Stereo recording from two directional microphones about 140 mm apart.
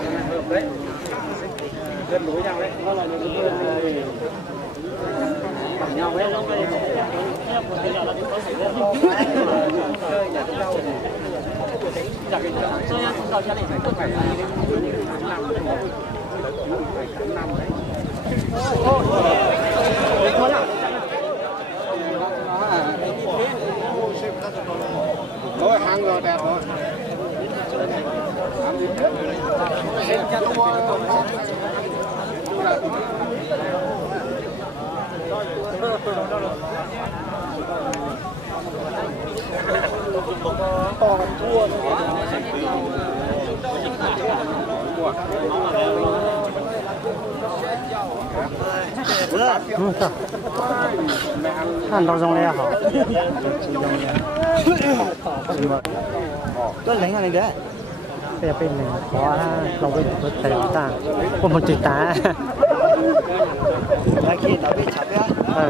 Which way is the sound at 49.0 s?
35° right (ahead or behind).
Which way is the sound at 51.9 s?
Centre (ahead or behind).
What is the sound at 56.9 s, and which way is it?
Speech, 40° right (ahead or behind).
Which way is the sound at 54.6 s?
35° right (ahead or behind).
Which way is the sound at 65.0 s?
35° right (ahead or behind).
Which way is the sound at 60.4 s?
10° right (ahead or behind).